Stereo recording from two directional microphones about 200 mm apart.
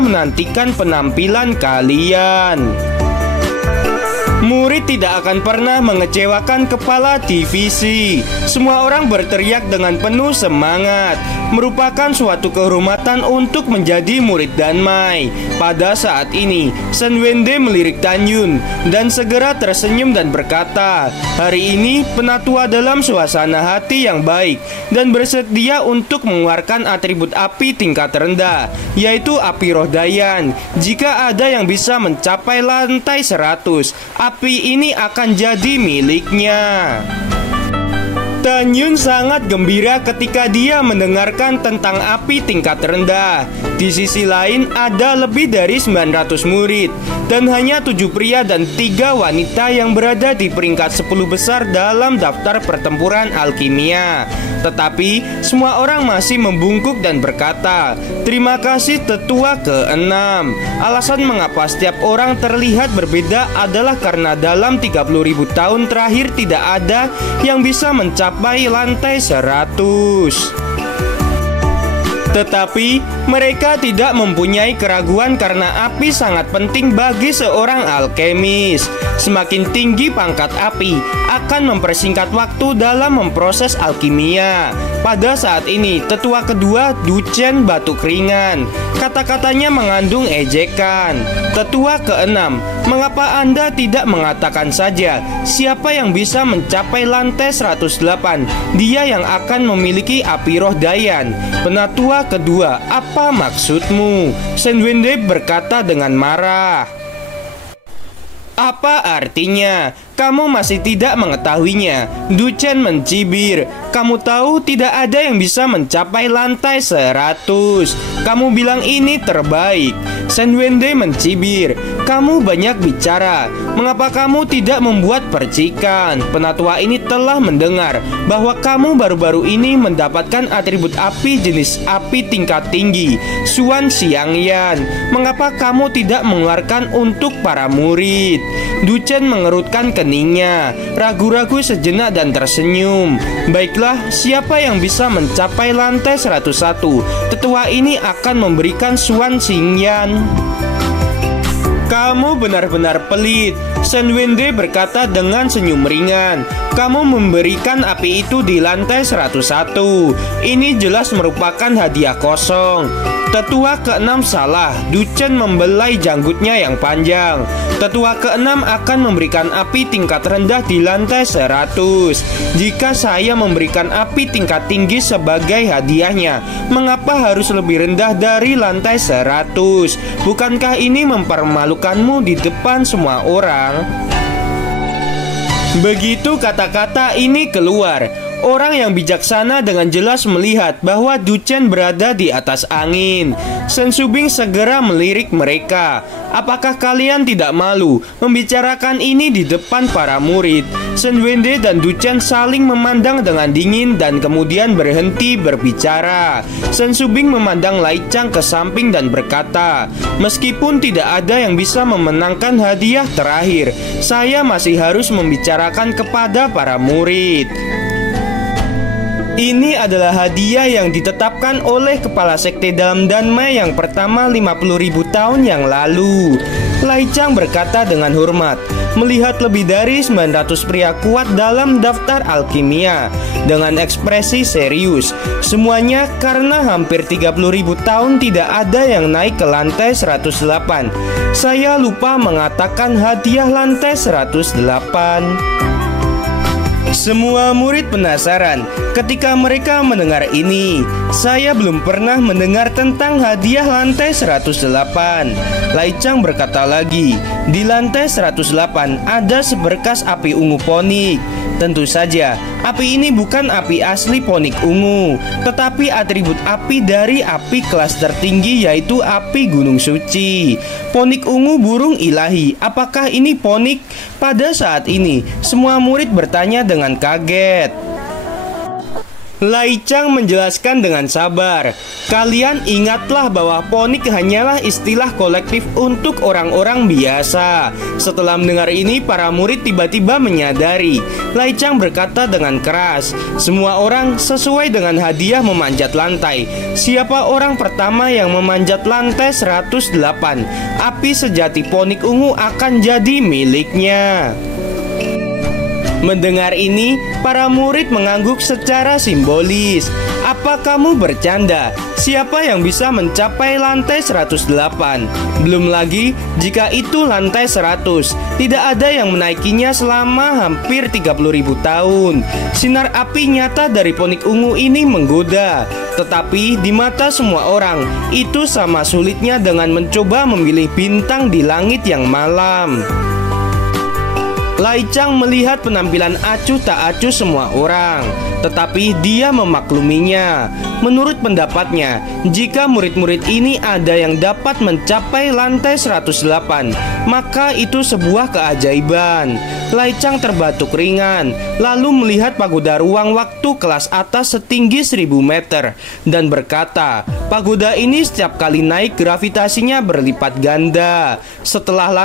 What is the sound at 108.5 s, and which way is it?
A man's voice, 40° left (ahead or behind).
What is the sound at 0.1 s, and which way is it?
Speech, 35° left (ahead or behind).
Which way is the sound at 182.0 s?
25° left (ahead or behind).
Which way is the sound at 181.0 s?
35° left (ahead or behind).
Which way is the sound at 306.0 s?
35° left (ahead or behind).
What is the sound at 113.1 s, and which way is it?
Speech, 40° left (ahead or behind).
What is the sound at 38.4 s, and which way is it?
Speech, 40° left (ahead or behind).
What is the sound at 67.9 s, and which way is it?
Speech, 35° left (ahead or behind).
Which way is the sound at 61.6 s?
40° left (ahead or behind).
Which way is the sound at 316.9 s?
40° left (ahead or behind).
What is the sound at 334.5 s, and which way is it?
Speech, 40° left (ahead or behind).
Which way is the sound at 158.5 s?
40° left (ahead or behind).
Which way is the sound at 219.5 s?
35° left (ahead or behind).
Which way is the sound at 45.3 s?
40° left (ahead or behind).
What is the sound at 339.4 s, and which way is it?
Speech, 40° left (ahead or behind).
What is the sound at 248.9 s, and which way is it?
Speech, 40° left (ahead or behind).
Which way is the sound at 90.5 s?
40° left (ahead or behind).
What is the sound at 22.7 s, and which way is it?
Speech, 40° left (ahead or behind).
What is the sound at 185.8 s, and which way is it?
Speech, 35° left (ahead or behind).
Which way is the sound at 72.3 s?
40° left (ahead or behind).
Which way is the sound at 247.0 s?
35° left (ahead or behind).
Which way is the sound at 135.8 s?
35° left (ahead or behind).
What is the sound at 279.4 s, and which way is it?
Speech, 40° left (ahead or behind).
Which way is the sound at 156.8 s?
30° left (ahead or behind).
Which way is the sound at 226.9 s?
35° left (ahead or behind).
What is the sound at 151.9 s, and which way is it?
Speech, 35° left (ahead or behind).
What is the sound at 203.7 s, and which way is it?
Speech, 35° left (ahead or behind).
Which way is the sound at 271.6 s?
35° left (ahead or behind).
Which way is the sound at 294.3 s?
40° left (ahead or behind).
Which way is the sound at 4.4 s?
40° left (ahead or behind).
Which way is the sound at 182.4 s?
40° left (ahead or behind).